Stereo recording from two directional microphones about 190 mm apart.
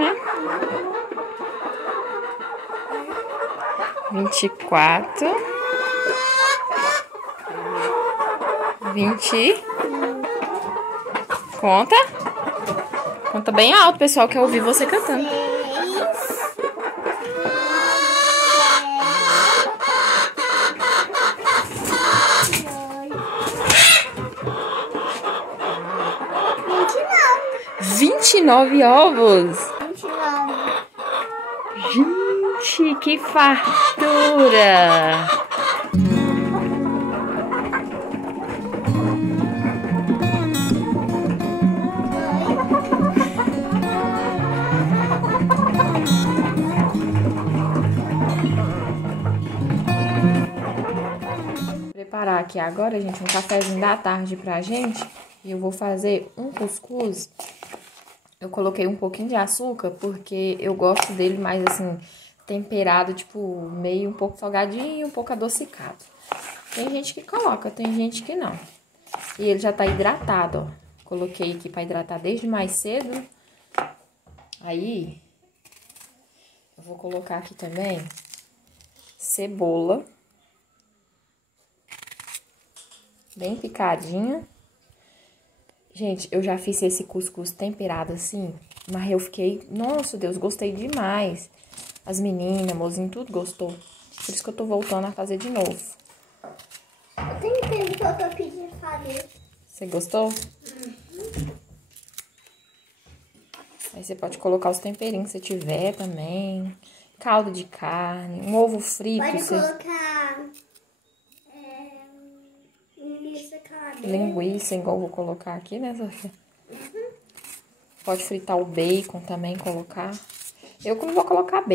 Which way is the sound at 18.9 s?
15° right (ahead or behind).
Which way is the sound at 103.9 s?
10° left (ahead or behind).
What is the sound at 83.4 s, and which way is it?
A woman's voice, 10° left (ahead or behind).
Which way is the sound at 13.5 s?
5° right (ahead or behind).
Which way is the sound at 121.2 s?
15° left (ahead or behind).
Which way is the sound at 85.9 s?
15° left (ahead or behind).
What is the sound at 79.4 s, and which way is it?
A woman's voice, 15° left (ahead or behind).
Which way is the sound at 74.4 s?
35° left (ahead or behind).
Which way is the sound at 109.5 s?
55° left (ahead or behind).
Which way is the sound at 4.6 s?
10° right (ahead or behind).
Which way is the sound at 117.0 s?
45° left (ahead or behind).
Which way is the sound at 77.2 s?
30° left (ahead or behind).